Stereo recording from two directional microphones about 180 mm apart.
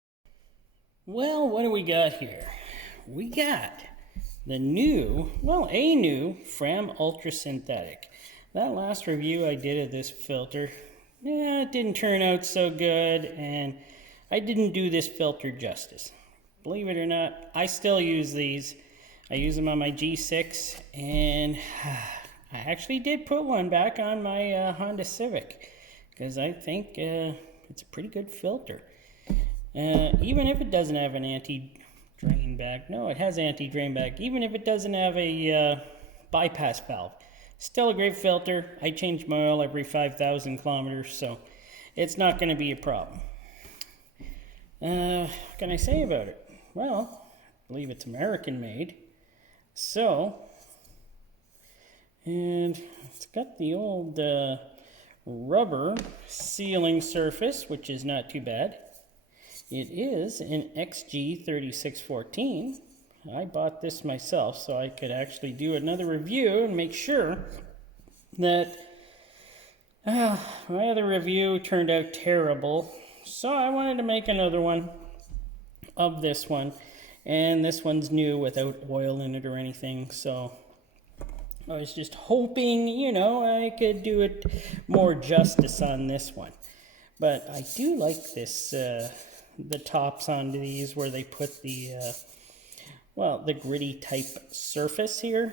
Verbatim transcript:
Well, what do we got here? We got the new, well, a new Fram Ultra Synthetic. That last review I did of this filter, yeah, it didn't turn out so good, and I didn't do this filter justice. Believe it or not, I still use these. I use them on my G six, and I actually did put one back on my uh, Honda Civic, because I think uh, it's a pretty good filter. Uh, even if it doesn't have an anti-drain back, no, it has anti-drain back. Even if it doesn't have a uh, bypass valve, still a great filter. I change my oil every five thousand kilometers, so it's not going to be a problem. Uh, what can I say about it? Well, I believe it's American made. So, and it's got the old uh, rubber sealing surface, which is not too bad. It is an X G thirty-six fourteen. I bought this myself so I could actually do another review and make sure that uh, my other review turned out terrible. So I wanted to make another one of this one. And this one's new without oil in it or anything. So I was just hoping, you know, I could do it more justice on this one. But I do like this, uh, the tops on these where they put the, uh, well, the gritty type surface here.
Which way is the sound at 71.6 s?
35° right (ahead or behind).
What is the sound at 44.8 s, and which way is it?
Speech, 45° right (ahead or behind).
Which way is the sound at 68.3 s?
30° right (ahead or behind).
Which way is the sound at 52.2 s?
45° right (ahead or behind).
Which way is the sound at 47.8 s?
45° right (ahead or behind).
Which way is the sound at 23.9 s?
50° right (ahead or behind).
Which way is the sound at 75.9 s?
45° right (ahead or behind).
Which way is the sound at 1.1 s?
25° right (ahead or behind).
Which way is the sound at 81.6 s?
35° right (ahead or behind).